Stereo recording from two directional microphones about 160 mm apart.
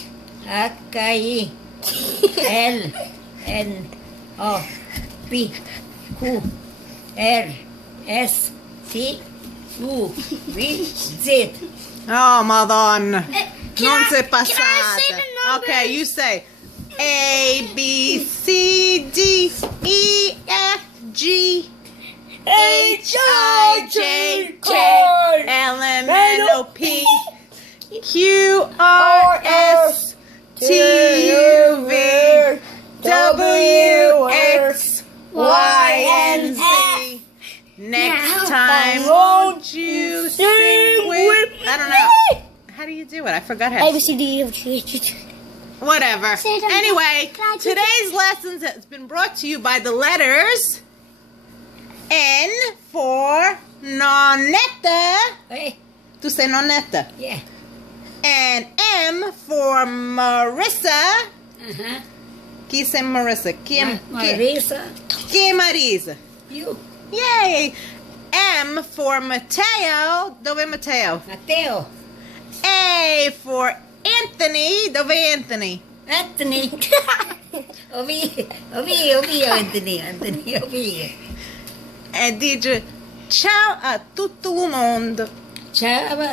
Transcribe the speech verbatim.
H I L N O P Q R S T U V Z. Oh, Madonna. Non sei passata. Okay, you say A, B, C, D, E, F, G, H, I, J, K, L, M, N, O, P, Q, R, S, T, U, V, W, X, Y, and Z. Next time, won't you sing with me? I don't know. How do you do it? I forgot how to. A, B, C, D, E, F, G, H, I, J. Whatever. Anyway, today's lessons has been brought to you by the letters N for Nonetta. Hey. Tu say Nonetta? Yeah. And M for Marissa. Uh-huh. Qui say Marissa? Kim. Marissa. Qui Marisa? You. Yay. M for Matteo. Dove Matteo? Matteo. A for Anthony. Dove Anthony? Anthony. Ovi, ovi, ovi, Anthony, Anthony, ovi. E dice ciao a tutto il mondo. Ciao.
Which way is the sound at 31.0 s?
10° right (ahead or behind).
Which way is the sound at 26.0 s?
30° right (ahead or behind).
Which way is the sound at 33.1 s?
10° left (ahead or behind).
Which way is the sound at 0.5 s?
5° right (ahead or behind).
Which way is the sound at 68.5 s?
10° left (ahead or behind).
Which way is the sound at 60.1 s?
5° left (ahead or behind).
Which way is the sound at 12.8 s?
5° left (ahead or behind).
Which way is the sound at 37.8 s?
Centre (ahead or behind).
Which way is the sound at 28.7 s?
5° left (ahead or behind).